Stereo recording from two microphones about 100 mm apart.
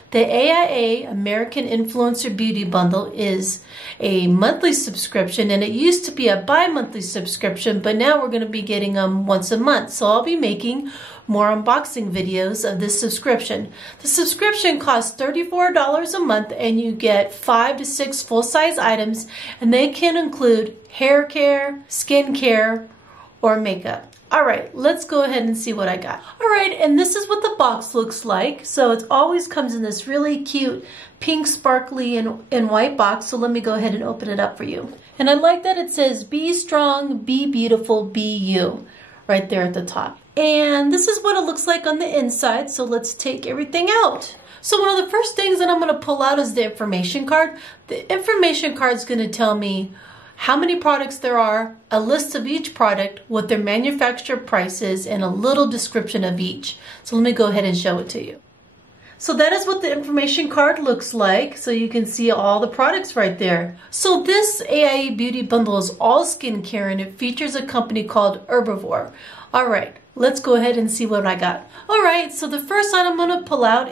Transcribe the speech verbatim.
The A I A American Influencer Beauty Bundle is a monthly subscription, and it used to be a bi-monthly subscription, but now we're going to be getting them once a month. So I'll be making more unboxing videos of this subscription. The subscription costs thirty-four dollars a month, and you get five to six full-size items, and they can include hair care, skin care, or makeup. All right, let's go ahead and see what I got. All right, and this is what the box looks like. So it always comes in this really cute pink, sparkly, and, and white box. So let me go ahead and open it up for you. And I like that it says, be strong, be beautiful, be you, right there at the top. And this is what it looks like on the inside. So let's take everything out. So one of the first things that I'm gonna pull out is the information card. The information card is gonna tell me how many products there are, a list of each product, what their manufacturer price is, and a little description of each. So let me go ahead and show it to you. So that is what the information card looks like. So you can see all the products right there. So this A I A Beauty Bundle is all skincare, and it features a company called Herbivore. All right, let's go ahead and see what I got. All right, so the first item I'm gonna pull out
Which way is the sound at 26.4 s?
10° right (ahead or behind).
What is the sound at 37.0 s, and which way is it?
A woman's voice, 15° right (ahead or behind).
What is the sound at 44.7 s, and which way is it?
A woman's voice, 10° left (ahead or behind).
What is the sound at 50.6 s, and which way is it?
A woman's voice, 5° left (ahead or behind).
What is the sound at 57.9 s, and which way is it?
Speech, 15° left (ahead or behind).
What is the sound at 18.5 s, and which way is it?
A woman's voice, 5° left (ahead or behind).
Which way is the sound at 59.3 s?
15° left (ahead or behind).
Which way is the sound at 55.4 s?
10° left (ahead or behind).